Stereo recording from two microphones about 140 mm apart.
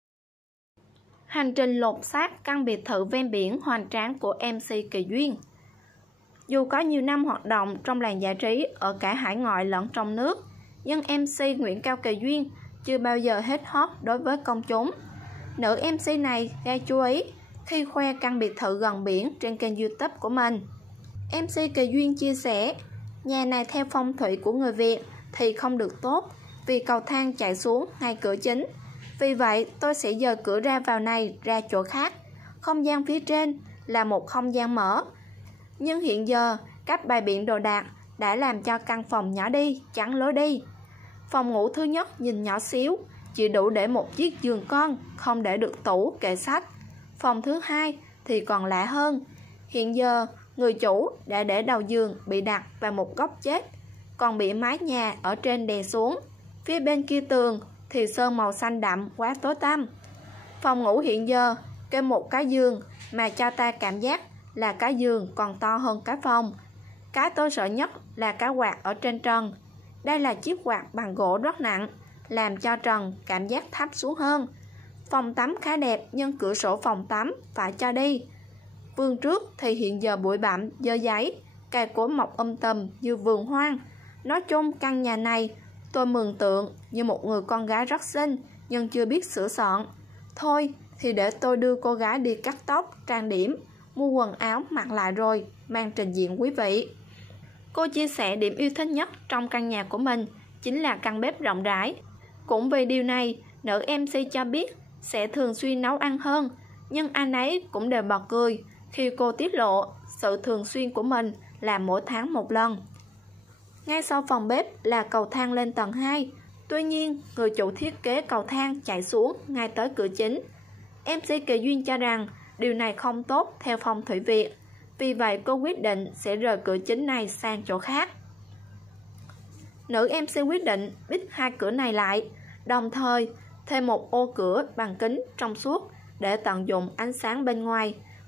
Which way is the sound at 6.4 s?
15° left (ahead or behind).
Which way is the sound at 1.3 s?
10° left (ahead or behind).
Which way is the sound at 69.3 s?
20° left (ahead or behind).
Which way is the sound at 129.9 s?
20° left (ahead or behind).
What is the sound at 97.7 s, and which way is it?
A woman's voice, 10° left (ahead or behind).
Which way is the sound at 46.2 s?
20° left (ahead or behind).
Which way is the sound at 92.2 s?
25° left (ahead or behind).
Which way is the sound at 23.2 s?
25° left (ahead or behind).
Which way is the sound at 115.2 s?
20° left (ahead or behind).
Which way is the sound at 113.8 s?
20° left (ahead or behind).